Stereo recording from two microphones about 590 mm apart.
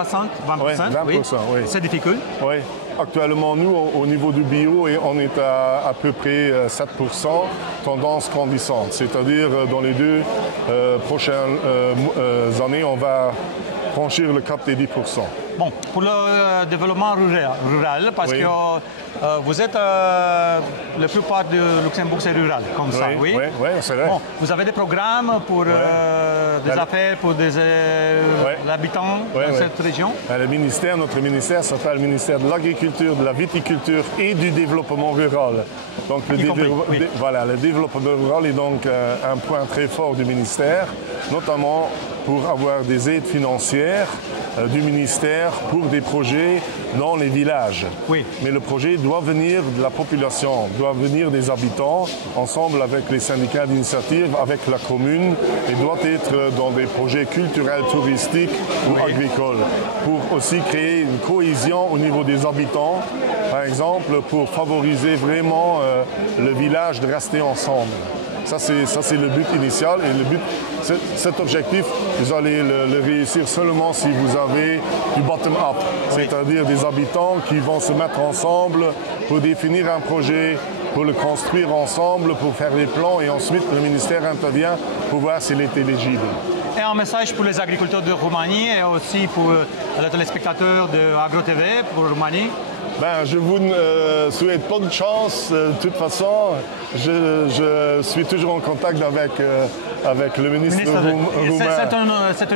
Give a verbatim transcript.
soixante, vingt pour cent, ouais, vingt pour cent oui. oui. C'est difficile? Oui. Actuellement, nous, au niveau du bio, on est à à peu près sept pour cent, tendance grandissante. C'est-à-dire, dans les deux euh, prochaines euh, euh, années, on va franchir le cap des dix pour cent. Bon, pour le euh, développement rural, rural parce oui. que euh, vous êtes, euh, la plupart de Luxembourg, c'est rural, comme oui, ça, oui? Oui, oui c'est vrai. Bon, vous avez des programmes pour oui. euh, des La... affaires pour des euh, oui. habitants oui, dans oui. cette région? Le ministère, notre ministère s'appelle le ministère de l'Agriculture, de la Viticulture et du Développement rural. Donc, le, déve... oui. dé... voilà, le développement rural est donc euh, un point très fort du ministère, notamment pour avoir des aides financières euh, du ministère pour des projets dans les villages. Oui. Mais le projet doit venir de la population, doit venir des habitants, ensemble avec les syndicats d'initiative, avec la commune, et doit être dans des projets culturels, touristiques ou oui. agricoles, pour aussi créer une cohésion au niveau des habitants, par exemple, pour favoriser vraiment euh, le village de rester ensemble. Ça, c'est le but initial et le but, cet objectif, vous allez le, le réussir seulement si vous avez du bottom-up, oui. c'est-à-dire des habitants qui vont se mettre ensemble pour définir un projet, pour le construire ensemble, pour faire des plans et ensuite le ministère intervient pour voir s'il est éligible. Et un message pour les agriculteurs de Roumanie et aussi pour les téléspectateurs de Agro T V pour Roumanie. Ben, je vous euh, souhaite bonne chance. De toute façon, je, je suis toujours en contact avec, euh, avec le ministre, ministre roumain.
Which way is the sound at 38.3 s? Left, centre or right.
Right.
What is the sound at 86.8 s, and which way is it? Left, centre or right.
A man's voice, left.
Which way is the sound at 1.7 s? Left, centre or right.
Left.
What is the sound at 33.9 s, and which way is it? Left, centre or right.
Speech, right.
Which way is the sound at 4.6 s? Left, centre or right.
Right.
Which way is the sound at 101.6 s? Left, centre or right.
Left.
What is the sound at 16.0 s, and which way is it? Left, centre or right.
A man's voice, left.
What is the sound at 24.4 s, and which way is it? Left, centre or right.
Speech, left.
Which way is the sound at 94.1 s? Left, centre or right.
Right.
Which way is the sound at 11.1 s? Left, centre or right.
Right.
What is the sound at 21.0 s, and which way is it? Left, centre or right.
Speech, left.